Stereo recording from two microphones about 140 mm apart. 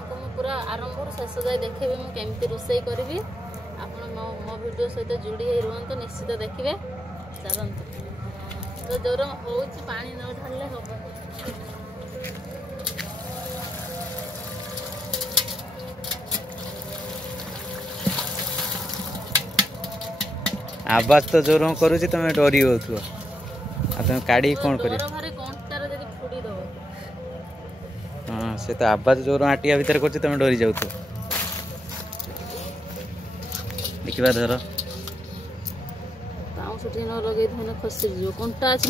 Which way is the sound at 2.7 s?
30° right (ahead or behind).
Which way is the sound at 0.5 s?
5° right (ahead or behind).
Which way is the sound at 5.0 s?
40° right (ahead or behind).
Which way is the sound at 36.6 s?
25° left (ahead or behind).